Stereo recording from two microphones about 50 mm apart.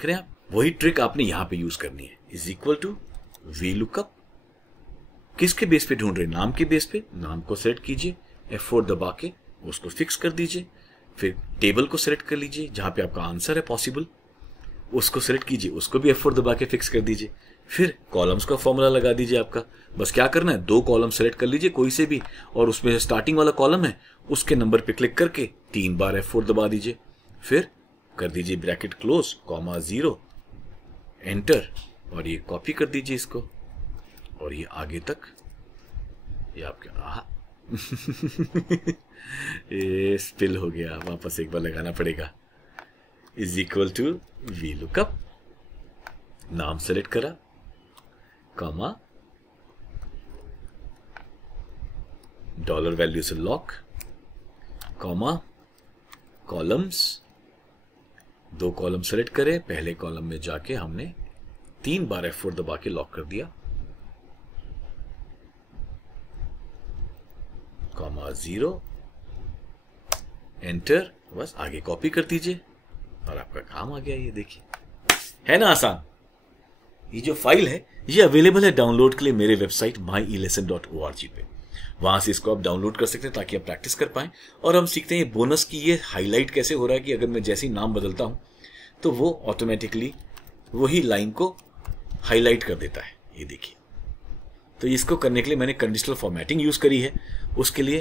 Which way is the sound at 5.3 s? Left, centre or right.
Centre.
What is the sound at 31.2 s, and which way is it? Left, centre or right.
Speech, centre.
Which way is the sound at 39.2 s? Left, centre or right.
Centre.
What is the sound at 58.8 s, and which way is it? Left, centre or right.
Speech, centre.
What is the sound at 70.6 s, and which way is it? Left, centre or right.
Speech, centre.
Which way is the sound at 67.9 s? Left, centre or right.
Centre.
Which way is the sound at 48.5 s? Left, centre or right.
Centre.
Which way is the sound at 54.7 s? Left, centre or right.
Centre.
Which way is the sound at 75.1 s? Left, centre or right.
Centre.